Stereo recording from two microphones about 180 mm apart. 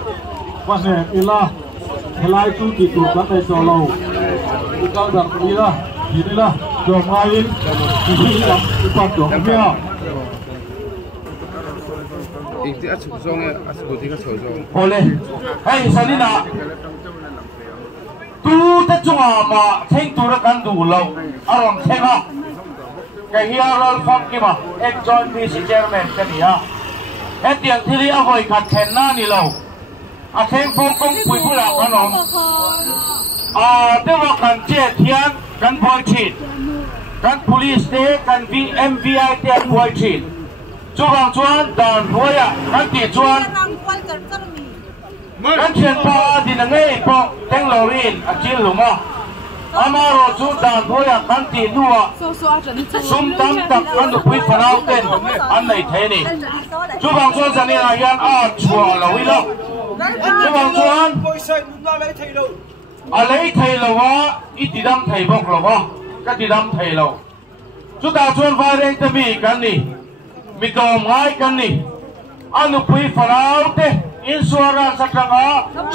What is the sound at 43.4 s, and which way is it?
Speech, 20° left (ahead or behind).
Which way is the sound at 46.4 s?
5° left (ahead or behind).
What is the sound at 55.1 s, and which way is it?
Speech, 25° left (ahead or behind).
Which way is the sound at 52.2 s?
30° left (ahead or behind).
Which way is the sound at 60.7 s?
50° right (ahead or behind).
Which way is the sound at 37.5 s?
5° right (ahead or behind).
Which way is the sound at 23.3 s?
10° left (ahead or behind).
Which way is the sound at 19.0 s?
15° left (ahead or behind).